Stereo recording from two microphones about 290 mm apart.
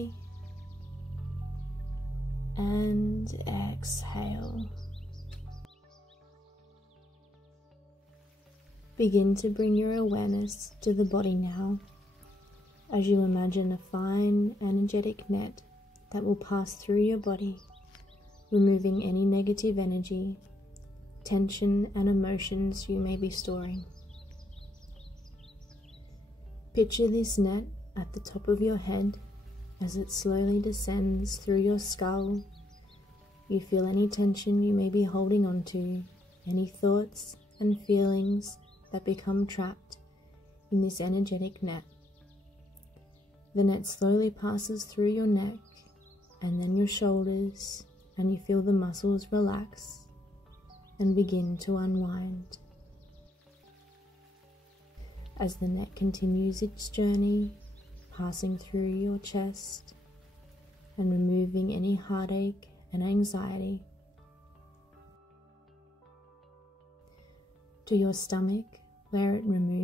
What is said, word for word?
and exhale. Begin to bring your awareness to the body now, as you imagine a fine energetic net that will pass through your body, removing any negative energy, tension and emotions you may be storing. Picture this net at the top of your head as it slowly descends through your skull. You feel any tension you may be holding on to, any thoughts and feelings that become trapped in this energetic net. The net slowly passes through your neck and then your shoulders, and you feel the muscles relax and begin to unwind. As the net continues its journey, passing through your chest and removing any heartache and anxiety. To your stomach, where it removes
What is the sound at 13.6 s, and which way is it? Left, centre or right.
Speech, left.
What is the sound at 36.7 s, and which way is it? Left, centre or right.
A woman's voice, centre.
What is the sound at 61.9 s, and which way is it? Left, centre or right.
Speech, centre.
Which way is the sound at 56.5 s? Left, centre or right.
Centre.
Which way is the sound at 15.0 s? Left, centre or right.
Centre.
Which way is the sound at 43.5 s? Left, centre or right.
Centre.